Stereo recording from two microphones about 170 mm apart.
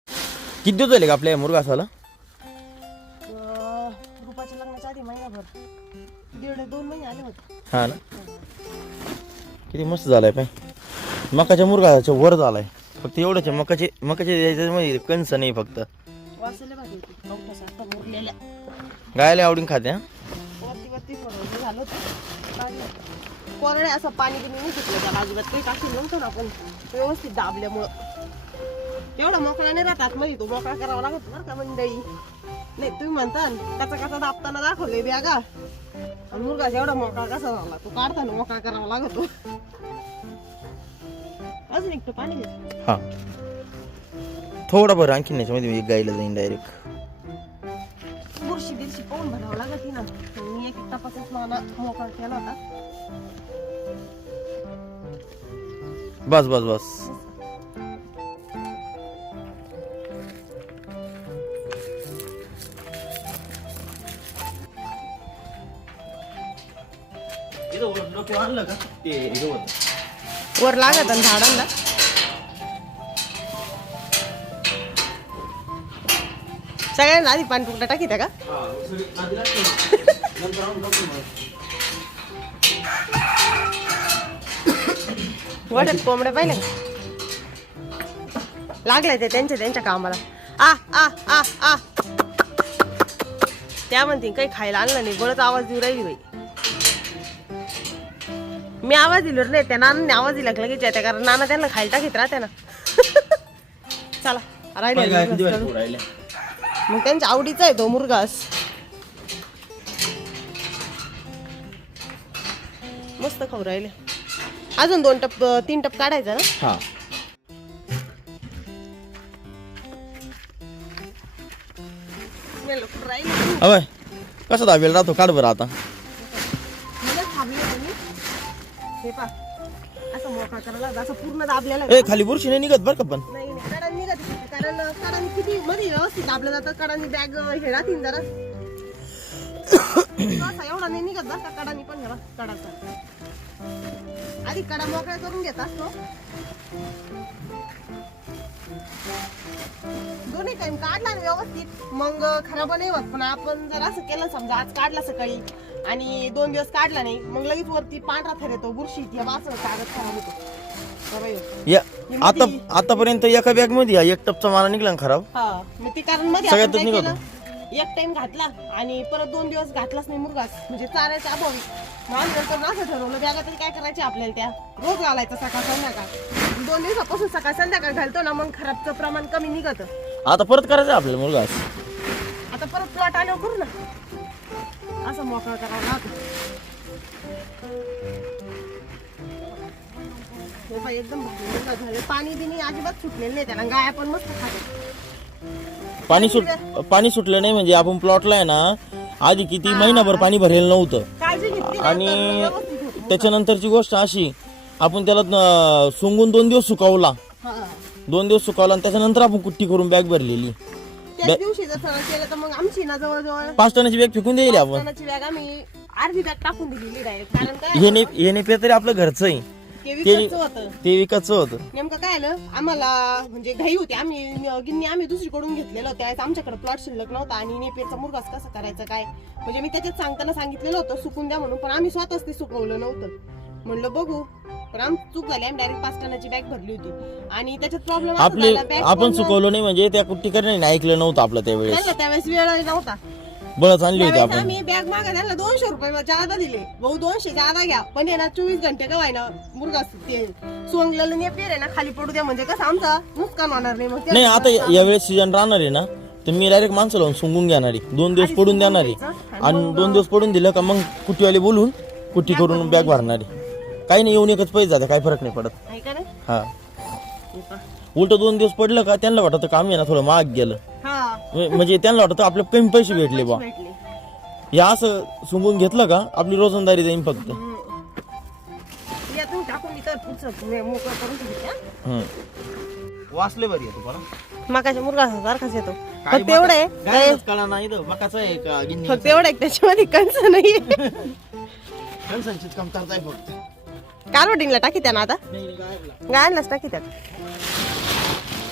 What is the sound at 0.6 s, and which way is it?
Speech, 5° left (ahead or behind).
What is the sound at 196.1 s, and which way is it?
Speech, 35° left (ahead or behind).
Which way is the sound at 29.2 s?
50° left (ahead or behind).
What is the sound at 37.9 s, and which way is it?
Speech, 30° left (ahead or behind).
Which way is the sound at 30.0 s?
30° left (ahead or behind).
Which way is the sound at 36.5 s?
15° left (ahead or behind).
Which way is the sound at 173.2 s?
30° left (ahead or behind).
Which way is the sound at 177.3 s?
10° right (ahead or behind).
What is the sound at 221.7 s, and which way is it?
Speech, 35° left (ahead or behind).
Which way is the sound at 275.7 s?
30° left (ahead or behind).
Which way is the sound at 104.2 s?
10° left (ahead or behind).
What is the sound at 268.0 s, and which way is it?
Speech, 35° left (ahead or behind).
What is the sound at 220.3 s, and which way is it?
Speech, 40° left (ahead or behind).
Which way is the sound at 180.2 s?
25° left (ahead or behind).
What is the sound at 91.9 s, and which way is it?
Music, 5° left (ahead or behind).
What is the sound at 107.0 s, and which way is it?
A woman's voice, centre (ahead or behind).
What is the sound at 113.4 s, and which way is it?
Speech, centre (ahead or behind).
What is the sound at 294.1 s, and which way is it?
Speech, 5° left (ahead or behind).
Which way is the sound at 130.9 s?
5° left (ahead or behind).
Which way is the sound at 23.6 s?
35° left (ahead or behind).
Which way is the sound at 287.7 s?
40° left (ahead or behind).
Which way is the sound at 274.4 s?
35° left (ahead or behind).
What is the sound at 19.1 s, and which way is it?
Speech, 10° left (ahead or behind).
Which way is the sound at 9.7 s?
25° left (ahead or behind).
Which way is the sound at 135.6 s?
35° left (ahead or behind).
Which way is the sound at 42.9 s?
10° left (ahead or behind).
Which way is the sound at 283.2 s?
20° left (ahead or behind).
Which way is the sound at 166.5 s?
20° left (ahead or behind).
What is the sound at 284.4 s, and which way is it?
Speech, centre (ahead or behind).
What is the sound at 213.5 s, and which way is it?
A man's voice, 30° left (ahead or behind).